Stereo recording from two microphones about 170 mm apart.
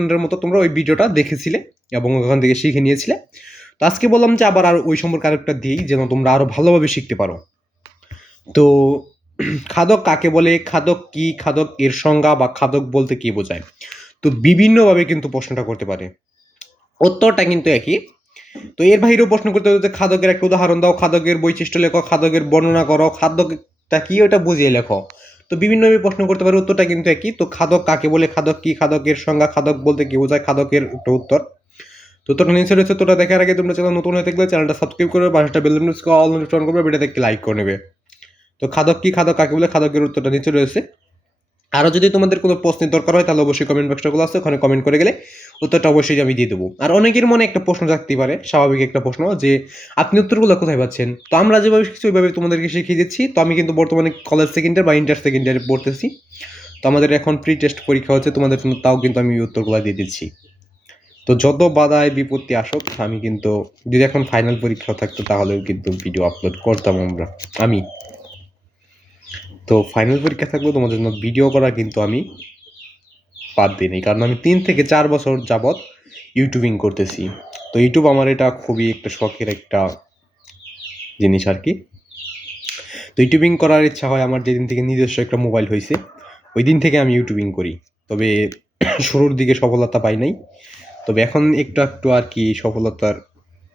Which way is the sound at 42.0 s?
5° left (ahead or behind).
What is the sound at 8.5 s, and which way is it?
Speech, centre (ahead or behind).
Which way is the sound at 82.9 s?
Centre (ahead or behind).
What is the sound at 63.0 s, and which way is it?
Speech, centre (ahead or behind).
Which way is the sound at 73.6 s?
5° right (ahead or behind).